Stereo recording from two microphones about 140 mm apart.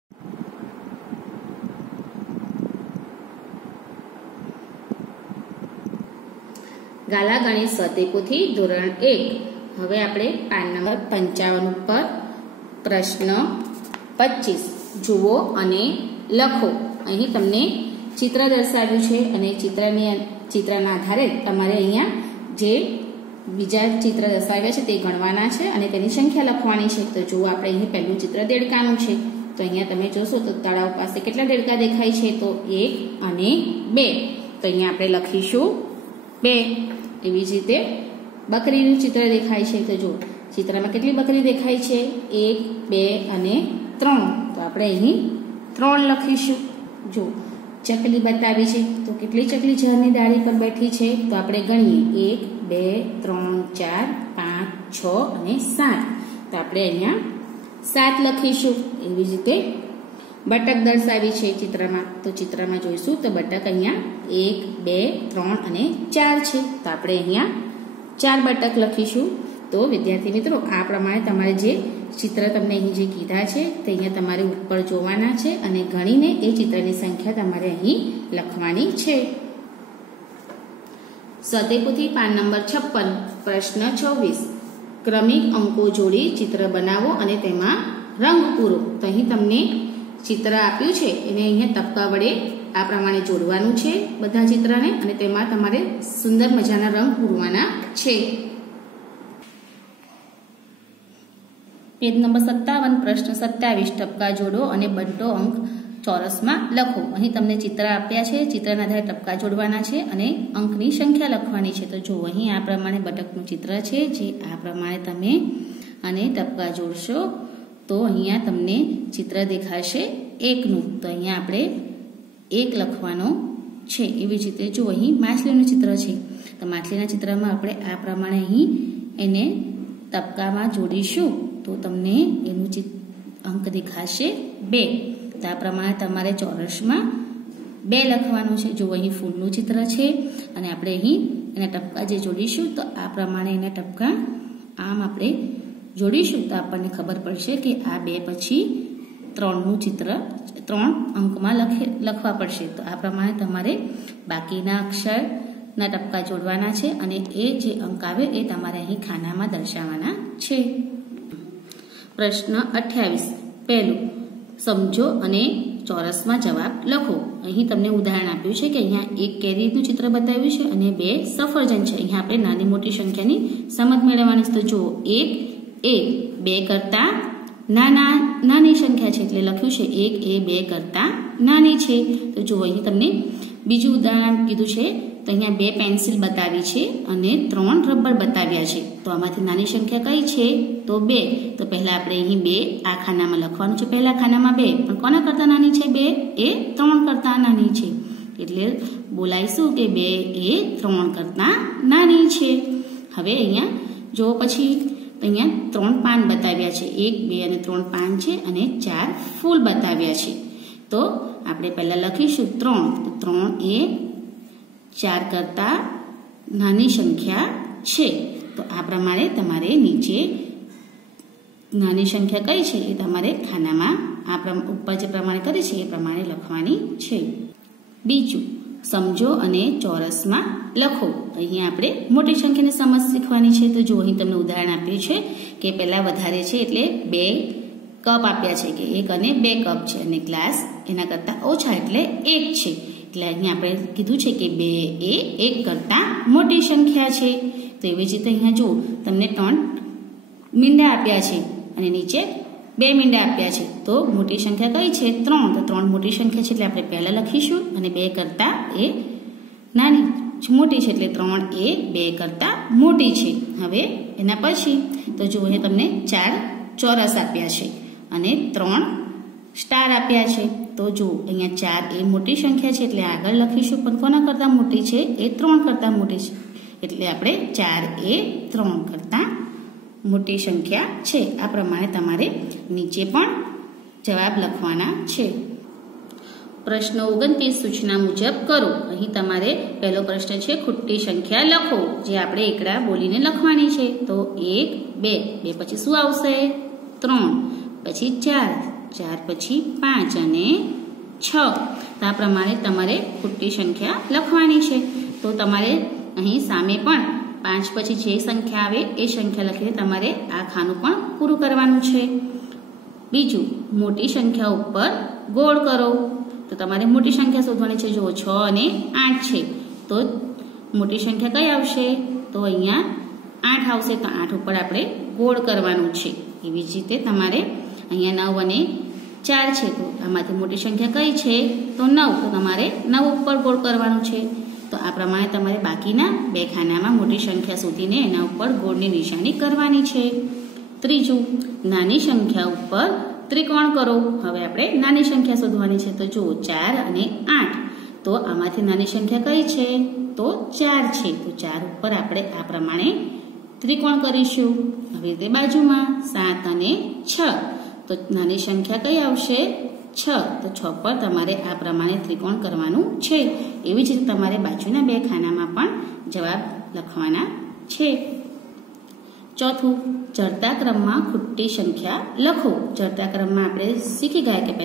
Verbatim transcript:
ગાલા ગણિત સ્વદેપોથી ધોરણ એક. હવે આપણે પાન નંબર પંચાવન ઉપર પ્રશ્ન પચીસ જુઓ અને લખો. અહીં તમને ચિત્ર દર્શાવ્યું છે અને ચિત્રની ચિત્રના આધારે તમારે અહીંયા જે બીજા ચિત્ર દર્શાવ્યા છે તે ગણવાના છે અને તેની સંખ્યા લખવાની છે. તો જુઓ, આપણે અહીં પહેલું ચિત્ર દેડકાનું છે. તો અહીંયા તમે જોશો તો તળાવ પાસે કેટલા દેડકા દેખાય છે? તો એક અને બે. તો અહીંયા આપણે લખીશું બે. એવી જ રીતે બકરીનું ચિત્ર દેખાય છે. તો જો ચિત્રમાં કેટલી બકરી દેખાય છે? એક, બે અને ત્રણ. તો આપણે અહીં ત્રણ લખીશું. જો ચકલી બતાવી છે તો કેટલી ચકલી ઝાડની ડાળી પર બેઠી છે? તો આપણે ગણીએ એક, બે, ત્રણ, ચાર, પાંચ, છ અને સાત. તો આપણે અહીંયા સાત લખીશું. એવી જ રીતે બતક દર્શાવી છે ચિત્રમાં. તો ચિત્રમાં જોઈશું તો બતક અહીંયા એક, બે, ત્રણ અને ચાર છે. તો આપણે અહીંયા ચાર બતક લખીશું. તો વિદ્યાર્થી મિત્રો, આ પ્રમાણે તમારે જે ચિત્ર તમને અહીં જે કીધા છે તે અહીંયા તમારે ઉપર જોવાના છે અને ગણીને એ ચિત્રની સંખ્યા તમારે અહીં લખવાની છે. સ્વદેપોથી પાન નંબર છપ્પન પ્રશ્ન છવ્વીસ ક્રમિક અંકો જોડી ચિત્ર બનાવો અને તેમાં રંગ પૂરો. તો અહીં તમને ચિત્ર આપ્યું છે એને અહીંયા તબક્કા વડે આ પ્રમાણે જોડવાનું છે બધા ચિત્રને અને તેમાં તમારે સુંદર મજાના રંગ પૂરવાના છે. પેજ નંબર સત્તાવન પ્રશ્ન સત્યાવીસ ટપકા જોડો અને બંટો અંક ચોરસમાં લખો. અહીં તમને ચિત્ર આપ્યા છે, ચિત્રના આધારે ટપકા જોડવાના છે અને અંકની સંખ્યા લખવાની છે. તો જો અહીં આ પ્રમાણે બતકનું ચિત્ર છે જે આ પ્રમાણે તમે અને ટપકા જોડશો તો અહીંયા તમને ચિત્ર દેખાશે એકનું. તો અહીંયા આપણે એક લખવાનો છે. એવી જ રીતે જો અહીં માછલીનું ચિત્ર છે તો માછલીના ચિત્રમાં આપણે આ પ્રમાણે અહીં એને ટપકામાં જોડીશું તો તમને એનું અંક દેખાશે બે. તો આ પ્રમાણે તમારે ચોરસમાં બે લખવાનું છે. જો અહીં ફૂલનું ચિત્ર છે અને આપણે અહીં એના ટપકા જે જોડીશું તો આ પ્રમાણે એના ટપકા આમ આપણે જોડીશું તો આપણને ખબર પડશે કે આ બે પછી ત્રણનું ચિત્ર ત્રણ અંકમાં લખે લખવા પડશે. તો આ પ્રમાણે તમારે બાકીના અક્ષરના ટપકા જોડવાના છે અને એ જે અંક આવે એ તમારે અહીં ખાનામાં દર્શાવવાના છે. પ્રશ્ન અઠ્યાવીસ પહેલું સમજો અને ચોરસમાં જવાબ લખો. અહીં તમને ઉદાહરણ આપ્યું છે કે અહીંયા એક કેરીનું ચિત્ર બતાવ્યું છે અને બે સફરજન છે. અહીંયા આપણે નાની મોટી સંખ્યાની સમજ મેળવવાની છે. તો જુઓ, એક એ બે કરતા નાના નાની સંખ્યા છે એટલે લખ્યું છે એક એ બે કરતા નાની છે. તો જુઓ, અહીં તમને બીજું ઉદાહરણ કીધું છે તો અહીંયા બે પેન્સિલ બતાવી છે અને ત્રણ રબર બતાવ્યા છે. તો આમાંથી નાની સંખ્યા કઈ છે? તો બે. તો પહેલા આપણે અહીં બે આ ખાનામાં લખવાનું છે. પહેલા ખાનામાં બે, પણ કોના કરતા નાની છે? બે એ ત્રણ કરતા નાની છે. એટલે બોલાઈશું કે બે એ ત્રણ કરતા નાની છે। હવે અહીંયા જો પછી અહીંયા ત્રણ પાન બતાવ્યા છે, એક બે અને ત્રણ પાન છે અને ચાર ફૂલ બતાવ્યા છે। તો આપણે પહેલા લખીશું ત્રણ, તો ત્રણ એ ચાર કરતા નાની સંખ્યા છે। તો આ પ્રમાણે તમારે નીચે નાની સંખ્યા કઈ છે એ તમારે ખાનામાં આ ઉપર જે પ્રમાણે કરી છે એ પ્રમાણે લખવાની છે। બીજું, સમજો અને ચોરસમાં લખો। અહીંયા આપણે મોટી સંખ્યાની સમજ શીખવાની છે। તો જો અહીં તમને ઉદાહરણ આપ્યું છે કે પહેલા વધારે છે એટલે બે કપ આપ્યા છે કે એક અને બે કપ છે અને ગ્લાસ એના કરતા ઓછા એટલે એક છે। એટલે અહીંયા આપણે કીધું છે કે બે એ એક કરતા મોટી સંખ્યા છે। તો એવી જ રીતે અહીંયા જો તમને ત્રણ મીંડા આપ્યા છે અને નીચે બે મીંડા આપ્યા છે, તો મોટી સંખ્યા કઈ છે? ત્રણ। તો ત્રણ મોટી સંખ્યા છે એટલે આપણે પહેલા લખીશું અને બે કરતા એ નાની મોટી છે એટલે ત્રણ એ બે કરતા મોટી છે। હવે એના પછી તો જો એ તમને ચાર ચોરસ આપ્યા છે અને ત્રણ સ્ટાર આપ્યા છે। તો જો અહીંયા ચાર એ મોટી સંખ્યા છે એટલે આગળ લખીશું, પણ કોના કરતા મોટી છે? એ ત્રણ કરતા મોટી છે એટલે આપણે ચાર એ ત્રણ કરતા મોટી સંખ્યા છે। આ પ્રમાણે તમારે નીચે પણ જવાબ લખવાના છે। પ્રશ્ન ઓગણત્રીસ સૂચના મુજબ કરો। અહીં તમારે પહેલો પ્રશ્ન છે ખોટી સંખ્યા લખો, જે આપણે એકડા બોલીને લખવાની છે। તો એક બે, બે પછી શું આવશે? ત્રણ, પછી ચાર, ચાર પછી પાંચ અને છ। તો આ પ્રમાણે તમારે ખોટી સંખ્યા લખવાની છે। તો તમારે અહીં સામે પણ પાંચ પછી જે સંખ્યા આવે એ સંખ્યા લખીને તમારે આ ખાનું પણ પૂરું કરવાનું છે। બીજું, મોટી સંખ્યા ઉપર ગોળ કરો। તો તમારે મોટી સંખ્યા શોધવાની છે। જો છ અને આઠ છે તો મોટી સંખ્યા કઈ આવશે? તો અહીંયા આઠ આવશે। તો આઠ ઉપર આપણે ગોળ કરવાનું છે। એવી જ રીતે તમારે અહીંયા નવ અને ચાર છે તો આમાંથી મોટી સંખ્યા કઈ છે? તો નવ। તો તમારે નવ ઉપર ગોળ કરવાનું છે। તો આ પ્રમાણે તમારે બાકીના બે ખાનામાં મોટી સંખ્યા શોધીને એના ઉપર ગોળની નિશાની કરવાની છે। ત્રીજું, નાની સંખ્યા ઉપર ત્રિકોણ કરો। હવે આપણે નાની સંખ્યા શોધવાની છે। તો જો ચાર અને આઠ, તો આમાંથી નાની સંખ્યા કઈ છે? તો ચાર છે। તો ચાર ઉપર આપણે આ પ્રમાણે ત્રિકોણ કરીશું। હવે તે બાજુમાં સાત અને છ, તો નાની સંખ્યા કઈ આવશે? છ। તો છ પર તમારે આ પ્રમાણે ત્રિકોણ કરવાનું છે। એવી જ રીતે તમારે બાજુના બે ખાનામાં પણ જવાબ લખવાના છે। ચોથું, ચડતા ક્રમમાં ખોટી સંખ્યા લખો। ચડતા ક્રમમાં આપણે શીખી ગયા કે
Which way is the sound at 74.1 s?
90° left.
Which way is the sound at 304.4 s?
45° right (ahead or behind).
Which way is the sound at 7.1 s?
90° left.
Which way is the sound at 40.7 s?
60° left (ahead or behind).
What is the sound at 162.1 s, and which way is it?
A woman's voice, 35° right (ahead or behind).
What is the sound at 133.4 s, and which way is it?
A woman's voice, 45° right (ahead or behind).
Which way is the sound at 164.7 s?
40° right (ahead or behind).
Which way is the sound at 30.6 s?
55° left (ahead or behind).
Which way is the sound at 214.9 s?
50° right (ahead or behind).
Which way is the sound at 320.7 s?
45° right (ahead or behind).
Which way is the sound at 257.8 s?
60° right (ahead or behind).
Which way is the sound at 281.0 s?
60° right (ahead or behind).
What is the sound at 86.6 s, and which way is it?
A woman's voice, 65° left (ahead or behind).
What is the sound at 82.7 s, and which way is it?
A woman's voice, 80° left.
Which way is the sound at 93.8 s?
75° left (ahead or behind).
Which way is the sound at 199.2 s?
45° right (ahead or behind).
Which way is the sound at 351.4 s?
50° right (ahead or behind).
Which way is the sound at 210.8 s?
55° right (ahead or behind).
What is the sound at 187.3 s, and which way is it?
A woman's voice, 45° right (ahead or behind).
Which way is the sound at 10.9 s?
55° left (ahead or behind).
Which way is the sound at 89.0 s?
60° left (ahead or behind).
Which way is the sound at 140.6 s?
40° right (ahead or behind).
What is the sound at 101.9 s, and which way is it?
A woman's voice, 45° right (ahead or behind).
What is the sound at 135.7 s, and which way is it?
A woman's voice, 40° right (ahead or behind).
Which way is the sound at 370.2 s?
45° right (ahead or behind).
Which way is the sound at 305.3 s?
45° right (ahead or behind).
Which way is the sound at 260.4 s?
55° right (ahead or behind).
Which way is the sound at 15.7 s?
30° left (ahead or behind).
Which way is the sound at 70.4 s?
90° left.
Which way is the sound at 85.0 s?
60° left (ahead or behind).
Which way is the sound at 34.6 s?
20° left (ahead or behind).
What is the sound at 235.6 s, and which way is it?
A woman's voice, 55° right (ahead or behind).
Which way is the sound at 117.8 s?
40° right (ahead or behind).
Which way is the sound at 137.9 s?
45° right (ahead or behind).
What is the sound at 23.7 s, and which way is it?
A woman's voice, 45° left (ahead or behind).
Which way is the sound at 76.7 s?
70° left (ahead or behind).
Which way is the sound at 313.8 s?
40° right (ahead or behind).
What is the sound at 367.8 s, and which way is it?
A woman's voice, 40° right (ahead or behind).